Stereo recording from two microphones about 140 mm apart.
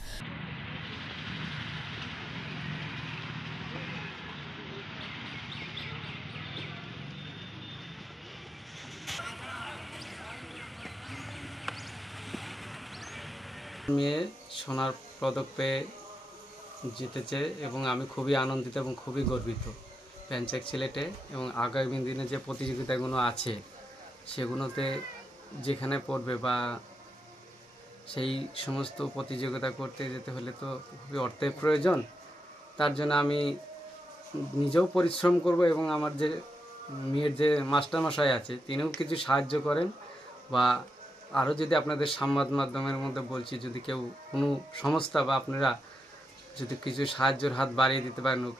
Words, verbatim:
মেয়ে সোনার পদক পেয়ে জিতেছে এবং আমি খুবই আনন্দিত এবং খুবই গর্বিত প্যাঞ্চাক ছেলেটে। এবং আগামী দিনে যে প্রতিযোগিতাগুলো আছে সেগুলোতে যেখানে পড়বে বা সেই সমস্ত প্রতিযোগিতা করতে যেতে হলে তো খুবই অর্থের প্রয়োজন। তার জন্য আমি নিজেও পরিশ্রম করব এবং আমার যে মেয়ের যে মাস্টারমশাই আছে তিনিও কিছু সাহায্য করেন। বা আরও যদি আপনাদের সংবাদ মাধ্যমের মধ্যে বলছি, যদি কেউ কোনো সংস্থা বা আপনারা যদি কিছু সাহায্যের হাত বাড়িয়ে দিতে পারেন,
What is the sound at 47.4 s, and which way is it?
Speech, 5° left (ahead or behind).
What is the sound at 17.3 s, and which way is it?
Speech, centre (ahead or behind).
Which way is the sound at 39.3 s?
20° left (ahead or behind).